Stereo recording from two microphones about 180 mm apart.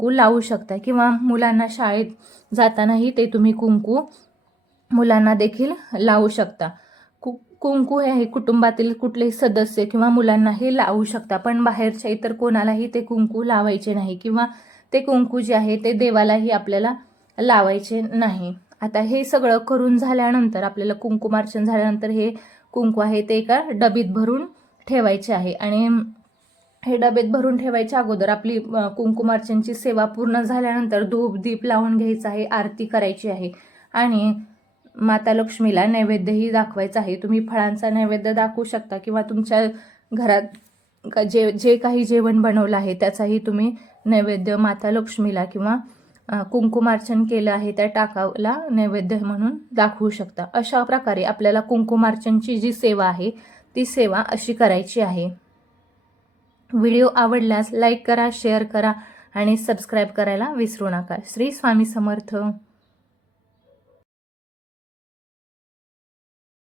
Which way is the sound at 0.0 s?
15° right (ahead or behind).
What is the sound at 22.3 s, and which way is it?
A woman's voice, 15° right (ahead or behind).